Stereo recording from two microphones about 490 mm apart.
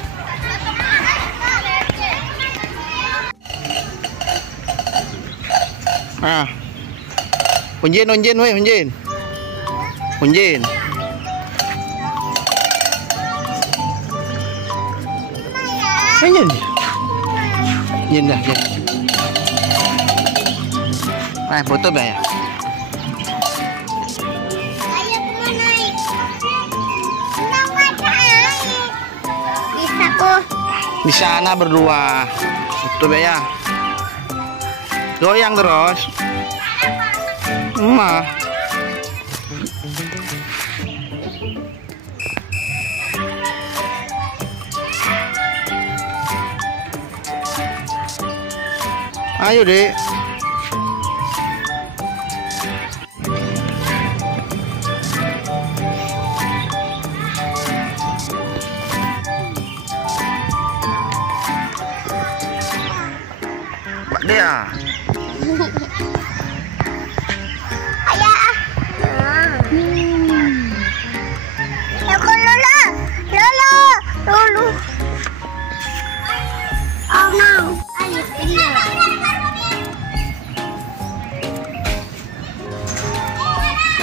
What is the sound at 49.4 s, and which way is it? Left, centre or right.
Speech, left.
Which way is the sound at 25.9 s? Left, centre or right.
Centre.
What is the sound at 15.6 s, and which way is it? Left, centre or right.
Children playing, left.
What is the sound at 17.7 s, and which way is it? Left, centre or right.
Music, left.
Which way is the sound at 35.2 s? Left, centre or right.
Left.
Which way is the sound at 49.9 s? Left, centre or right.
Centre.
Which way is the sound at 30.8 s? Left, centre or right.
Left.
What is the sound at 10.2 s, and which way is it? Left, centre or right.
Speech, left.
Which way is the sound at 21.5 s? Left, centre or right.
Left.